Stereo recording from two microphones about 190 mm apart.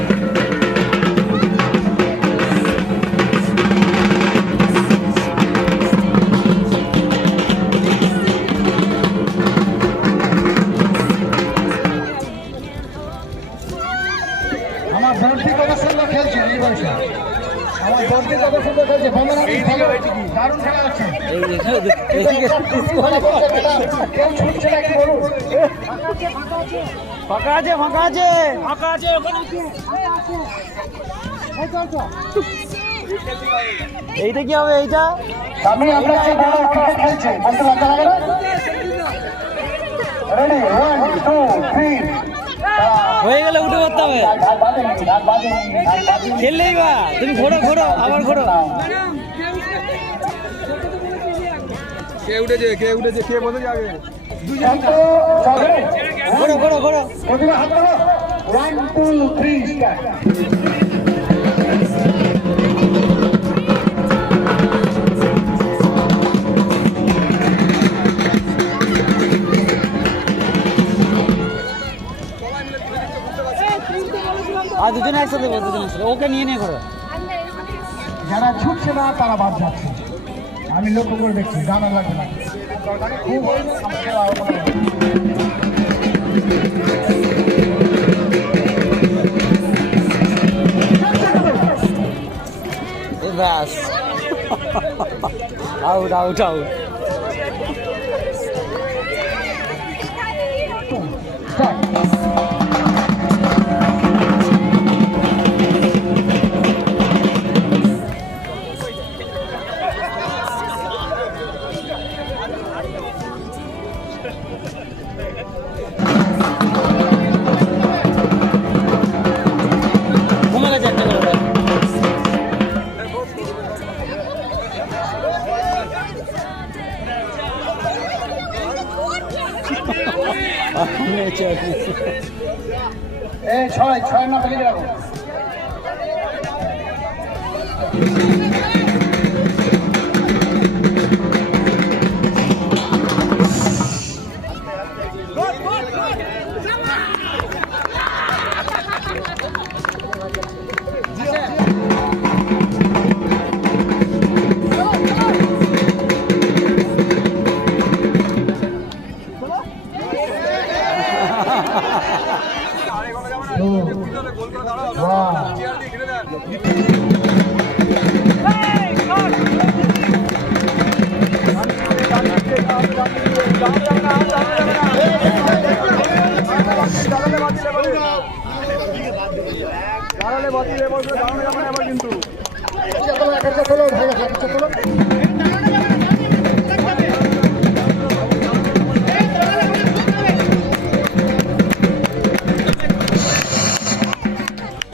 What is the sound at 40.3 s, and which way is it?
Speech, 20° left (ahead or behind).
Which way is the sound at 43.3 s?
25° right (ahead or behind).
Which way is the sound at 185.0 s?
60° left (ahead or behind).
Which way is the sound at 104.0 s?
Centre (ahead or behind).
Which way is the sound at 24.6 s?
45° left (ahead or behind).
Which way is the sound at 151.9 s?
40° left (ahead or behind).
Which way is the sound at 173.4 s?
65° left (ahead or behind).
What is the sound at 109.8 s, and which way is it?
Chatter, 15° right (ahead or behind).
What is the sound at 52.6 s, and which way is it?
Speech, 60° right (ahead or behind).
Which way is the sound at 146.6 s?
60° left (ahead or behind).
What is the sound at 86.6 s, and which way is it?
Music, 60° right (ahead or behind).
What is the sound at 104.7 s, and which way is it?
Music, 30° right (ahead or behind).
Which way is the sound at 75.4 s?
30° right (ahead or behind).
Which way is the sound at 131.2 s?
25° right (ahead or behind).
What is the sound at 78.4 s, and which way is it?
Speech, 25° left (ahead or behind).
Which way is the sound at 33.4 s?
65° left (ahead or behind).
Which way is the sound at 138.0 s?
65° left (ahead or behind).